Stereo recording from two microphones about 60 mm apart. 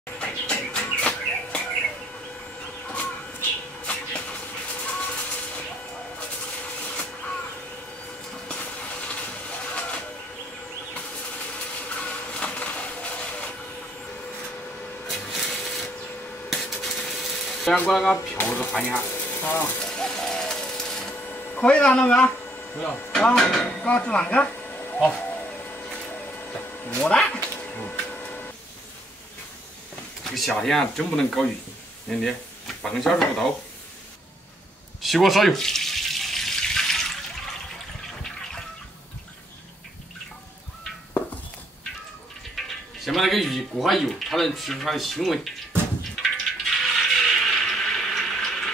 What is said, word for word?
先过来个票子看一下。啊，可以了，老哥。不要。啊，给我煮饭去。好。没得。嗯。这个夏天啊，真不能搞鱼，兄弟，半个小时不到。起锅烧油。先把那个鱼过下油，它能去除它的腥味。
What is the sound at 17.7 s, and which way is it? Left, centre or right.
Speech, centre.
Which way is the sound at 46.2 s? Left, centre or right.
Centre.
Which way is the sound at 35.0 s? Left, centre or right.
Centre.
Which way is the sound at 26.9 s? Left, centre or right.
Centre.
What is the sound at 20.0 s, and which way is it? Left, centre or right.
Bird, centre.